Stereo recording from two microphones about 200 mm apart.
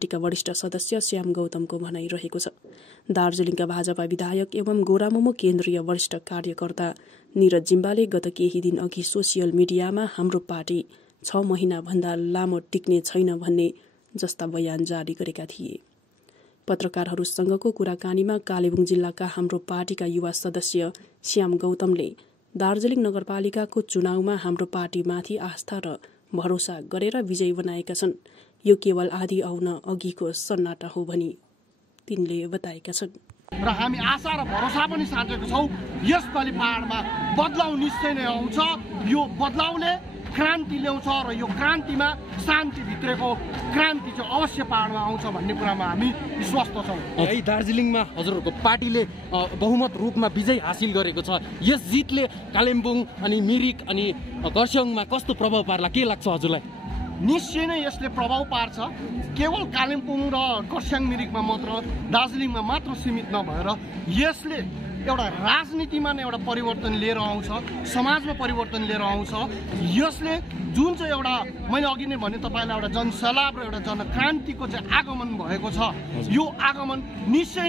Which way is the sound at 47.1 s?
35° left (ahead or behind).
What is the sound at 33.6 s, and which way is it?
A man's voice, centre (ahead or behind).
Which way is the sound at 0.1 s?
35° left (ahead or behind).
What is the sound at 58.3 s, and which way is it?
Speech, centre (ahead or behind).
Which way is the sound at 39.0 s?
5° right (ahead or behind).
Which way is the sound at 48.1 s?
25° left (ahead or behind).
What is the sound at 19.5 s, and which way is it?
Speech, 35° left (ahead or behind).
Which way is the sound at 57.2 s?
Centre (ahead or behind).